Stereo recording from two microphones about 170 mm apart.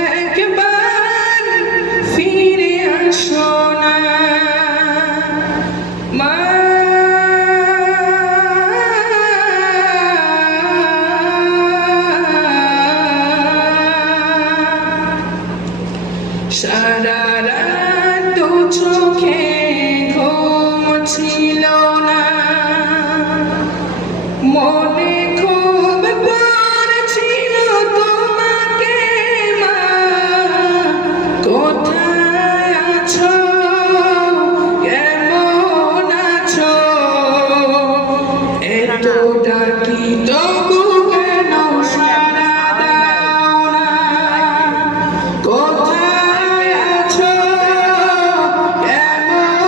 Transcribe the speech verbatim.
একবার ফিরে আসো না মা সারা রাত দু চোখে ঘুম ছিল না মনে খুব পড়ছিল তোমাকে মা কোথায় আছো কেমন আছো এত ডাকি তবু কেন সাড়া দাও না কোথায়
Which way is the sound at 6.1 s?
60° left (ahead or behind).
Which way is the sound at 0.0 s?
65° left (ahead or behind).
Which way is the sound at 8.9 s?
60° left (ahead or behind).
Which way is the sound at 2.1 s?
60° left (ahead or behind).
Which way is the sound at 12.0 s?
65° left (ahead or behind).